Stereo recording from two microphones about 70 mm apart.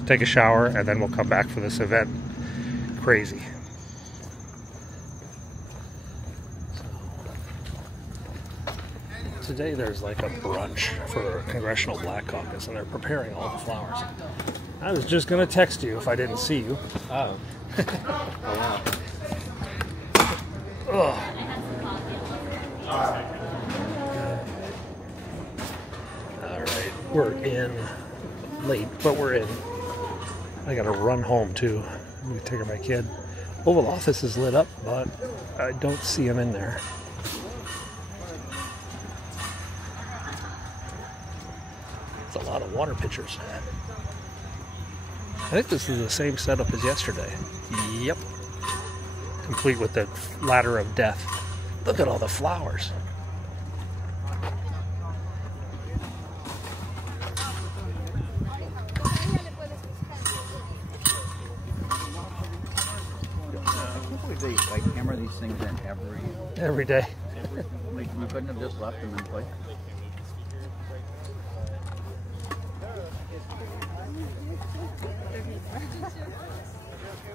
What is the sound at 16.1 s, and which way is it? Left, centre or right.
Speech, left.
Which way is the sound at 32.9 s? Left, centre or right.
Centre.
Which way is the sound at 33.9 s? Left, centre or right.
Centre.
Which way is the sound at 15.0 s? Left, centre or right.
Centre.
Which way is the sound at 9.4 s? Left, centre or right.
Centre.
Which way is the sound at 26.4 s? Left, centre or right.
Centre.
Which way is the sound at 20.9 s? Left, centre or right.
Centre.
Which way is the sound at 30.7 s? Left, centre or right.
Left.